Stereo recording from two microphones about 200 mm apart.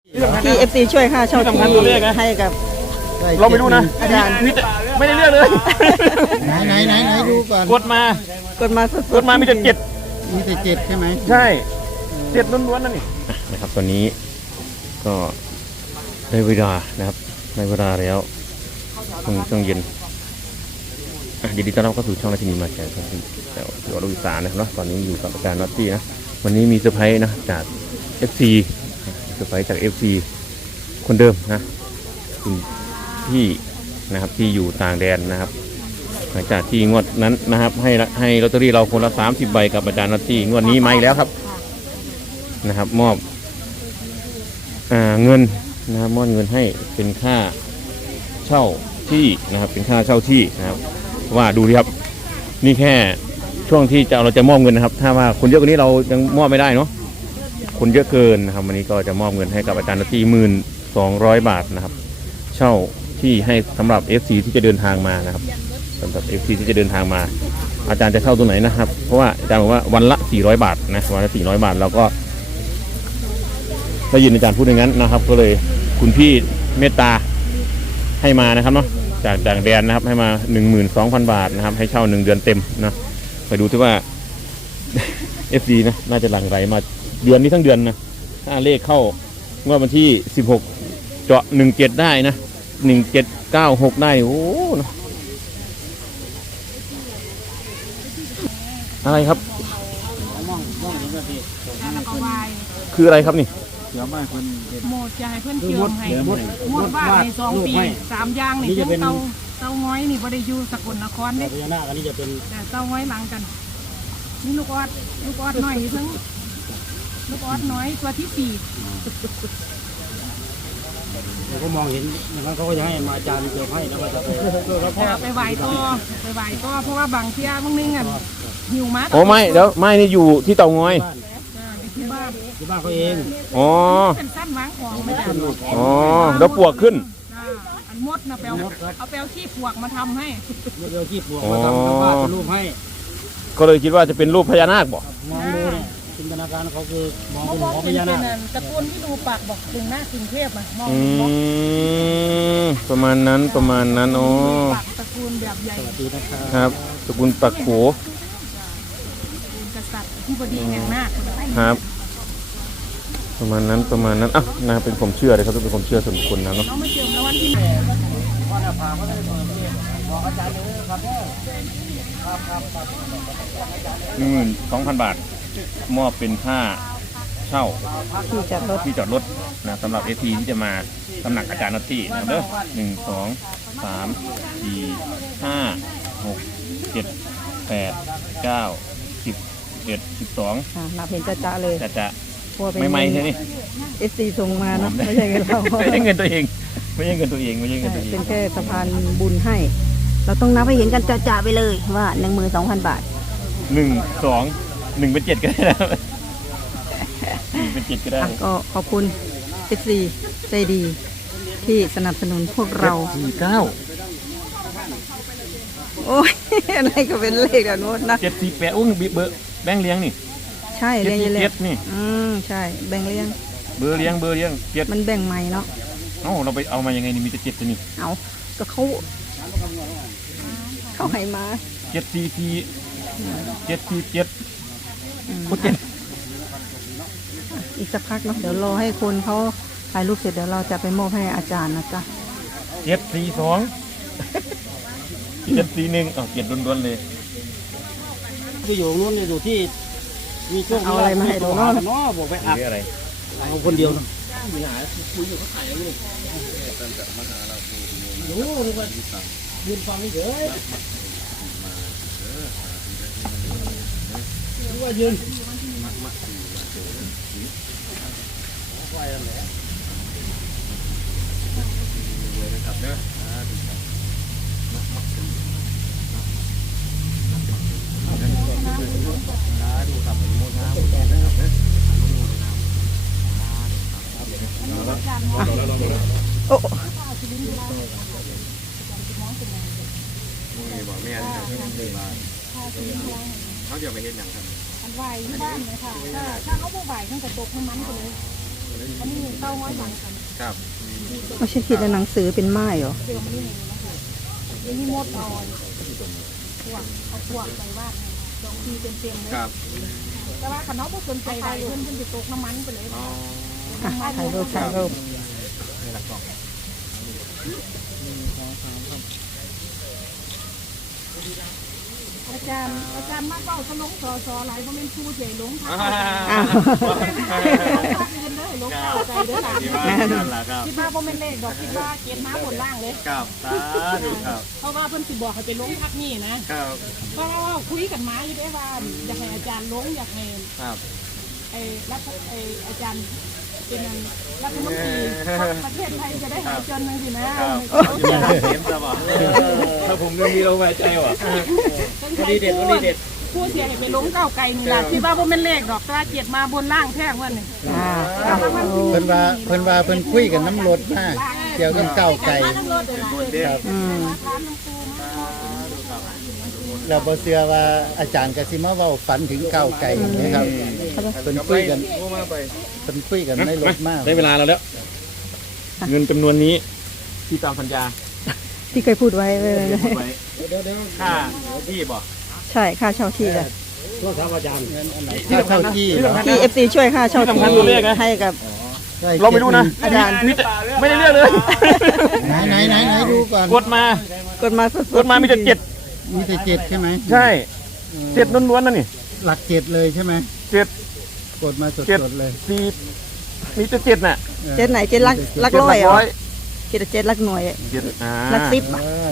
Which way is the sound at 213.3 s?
20° left (ahead or behind).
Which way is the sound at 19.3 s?
Centre (ahead or behind).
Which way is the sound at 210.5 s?
5° left (ahead or behind).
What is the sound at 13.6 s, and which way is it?
Speech, 5° left (ahead or behind).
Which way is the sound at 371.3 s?
60° right (ahead or behind).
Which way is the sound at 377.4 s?
20° left (ahead or behind).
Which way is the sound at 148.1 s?
15° right (ahead or behind).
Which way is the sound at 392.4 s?
65° right (ahead or behind).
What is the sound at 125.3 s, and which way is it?
Speech, 10° right (ahead or behind).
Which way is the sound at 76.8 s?
5° left (ahead or behind).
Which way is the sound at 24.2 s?
5° right (ahead or behind).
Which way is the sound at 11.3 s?
15° right (ahead or behind).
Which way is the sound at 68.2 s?
15° right (ahead or behind).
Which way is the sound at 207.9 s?
5° left (ahead or behind).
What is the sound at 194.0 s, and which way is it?
Speech, 10° left (ahead or behind).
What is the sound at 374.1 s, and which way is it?
Speech, 55° left (ahead or behind).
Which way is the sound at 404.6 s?
Centre (ahead or behind).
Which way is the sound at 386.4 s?
Centre (ahead or behind).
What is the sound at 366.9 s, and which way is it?
Speech, 45° right (ahead or behind).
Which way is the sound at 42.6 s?
15° left (ahead or behind).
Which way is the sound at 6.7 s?
65° right (ahead or behind).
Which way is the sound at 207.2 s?
15° left (ahead or behind).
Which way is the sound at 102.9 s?
Centre (ahead or behind).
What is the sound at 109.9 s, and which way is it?
Speech, 5° right (ahead or behind).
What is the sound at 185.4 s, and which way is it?
Speech, 5° right (ahead or behind).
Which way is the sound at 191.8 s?
Centre (ahead or behind).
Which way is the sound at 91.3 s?
Centre (ahead or behind).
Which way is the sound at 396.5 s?
65° right (ahead or behind).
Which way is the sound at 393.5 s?
Centre (ahead or behind).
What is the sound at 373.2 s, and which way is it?
Speech, 60° right (ahead or behind).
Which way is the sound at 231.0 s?
10° left (ahead or behind).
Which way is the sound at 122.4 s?
30° right (ahead or behind).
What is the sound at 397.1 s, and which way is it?
Speech, 15° right (ahead or behind).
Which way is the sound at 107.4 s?
5° right (ahead or behind).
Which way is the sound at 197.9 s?
10° left (ahead or behind).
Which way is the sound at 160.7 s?
10° right (ahead or behind).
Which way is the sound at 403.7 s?
10° right (ahead or behind).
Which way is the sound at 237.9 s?
5° left (ahead or behind).